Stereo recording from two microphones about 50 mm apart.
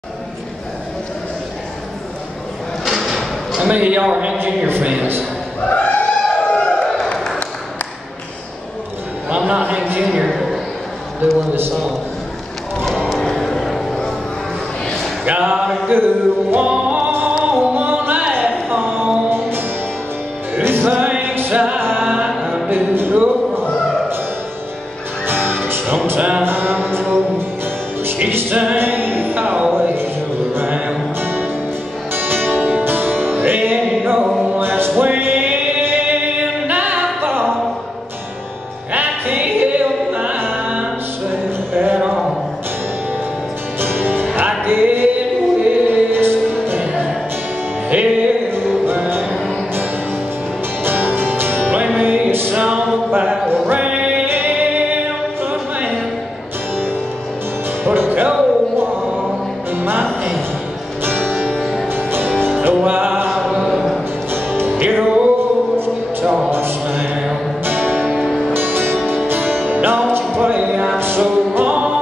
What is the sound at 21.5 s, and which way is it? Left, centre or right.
Music, right.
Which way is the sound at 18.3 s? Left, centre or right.
Right.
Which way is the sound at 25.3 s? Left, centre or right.
Right.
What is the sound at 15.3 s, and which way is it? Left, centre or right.
Speech, right.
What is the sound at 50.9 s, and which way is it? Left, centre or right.
Music, right.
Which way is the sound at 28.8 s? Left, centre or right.
Right.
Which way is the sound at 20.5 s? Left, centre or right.
Right.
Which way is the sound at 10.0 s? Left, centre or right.
Centre.